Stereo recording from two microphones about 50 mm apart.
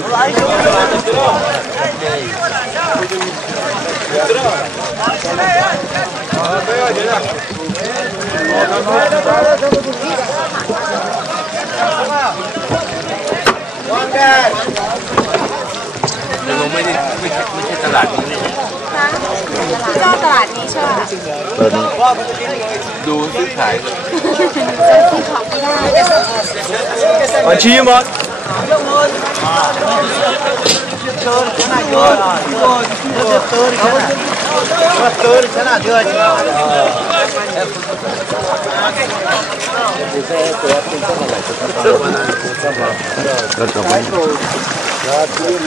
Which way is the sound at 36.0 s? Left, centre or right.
Right.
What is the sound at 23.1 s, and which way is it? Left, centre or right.
Speech, left.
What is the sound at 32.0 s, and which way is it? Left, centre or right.
Speech, left.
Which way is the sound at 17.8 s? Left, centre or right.
Left.